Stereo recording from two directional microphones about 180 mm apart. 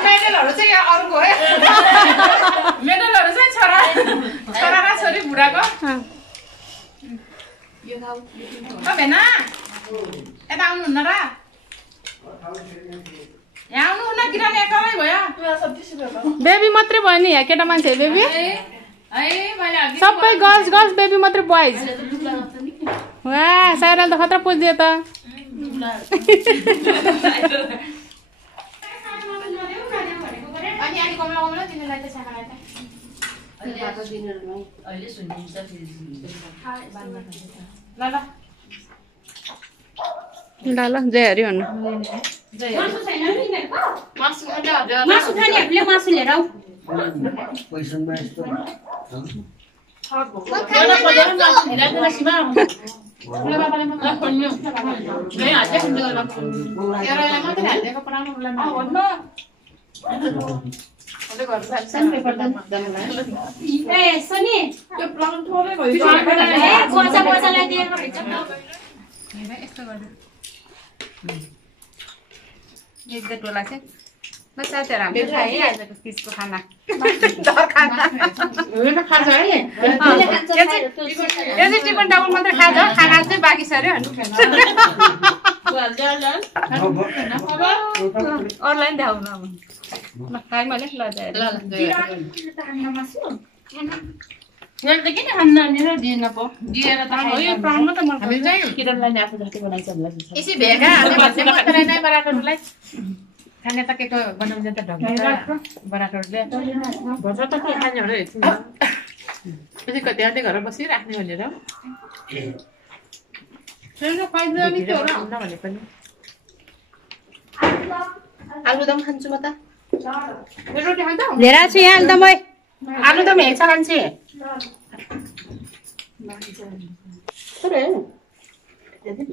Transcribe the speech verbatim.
मेडलहरु चाहिँ यहाँ अरुको हो मेडलहरु चाहिँ छोरा छोरा र छोरी बुढाको यो खाऊ त भेना यता आउनु हुन्न र यहाँ आउनु हुन्न किन एकलै भयो बेबी मात्रै भयो नि यहाँ केटा मान्छे बेबी सबै गर्ल्स गर्ल्स बेबी मात्रै बोइज वाह साइरल त खतरा पुज्दियो त अनि अनि कमला कमला तिनीलाई त साकालाई त अहिले भातो दिनहरुमा अहिले सुनिन्छ फेरि खाए बान्ना खान्छ ल ल ल ल जय हरि भन्नु जय मासु छैन नि तिनीहरुको मासु खान्छ मासु खानेहरुले मासु लिएर आऊ पैसामा यस्तो खाना पजाउन मासु हेरेर सीमा ल बाबाले म भन्नु नै हाल्दै हुन्छ ल एरालाई मात्रै हाल्दैको पुरानो मलाई म भन्नु अले घर सन पेपर त ए सनी त्यो प्लान थोरै भयो ए कोचा कोचालाई दिएर भन्छ हेर यस्तो गर्नु एक दे टोला चाहिँ बस साथीहरु हामीले खाए आजको किसको खाना डर खाना होइन खान्छ है त्यसले खान्छ यो चाहिँ टिफिन टाउन मात्र खान्छ खाना चाहिँ बाँकी सर्यो अनि खाना ल ल ल अनलाइन देखाउन ल खाइ मैले ल ल ल मासु यहाँ त किन खान्न नि र दिएन पो दिएर त खाइ यो प्राण त मन हामी चाहिँ किरणलाई आफू जति बनाइछ होला यसै भेगा हामी मात्र नै बराटरलाई खाने त केको बनाउन त ढङ्ग बराटरले भन्छ त के खाने भनेर हेर्छु त्यसै कति आते घर बसी राख्ने भनेर सेनो खाइदियो नि त्यो र हुन भने पनि आलुदम खान्छु म त रोटी खान्छ धेरै छु यहाँ आलुदम है आलुदम हेर्छ खान्छे ल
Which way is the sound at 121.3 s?
10° left (ahead or behind).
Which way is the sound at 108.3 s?
40° left (ahead or behind).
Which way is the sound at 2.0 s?
5° right (ahead or behind).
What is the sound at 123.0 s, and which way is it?
A woman's voice, 5° right (ahead or behind).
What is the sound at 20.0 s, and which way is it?
A woman's voice, 10° right (ahead or behind).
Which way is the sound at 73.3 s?
5° right (ahead or behind).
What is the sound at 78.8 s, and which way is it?
A woman's voice, 30° right (ahead or behind).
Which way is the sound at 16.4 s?
10° right (ahead or behind).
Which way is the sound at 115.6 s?
10° left (ahead or behind).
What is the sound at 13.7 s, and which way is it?
A woman's voice, centre (ahead or behind).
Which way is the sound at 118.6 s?
60° left (ahead or behind).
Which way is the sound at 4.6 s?
5° right (ahead or behind).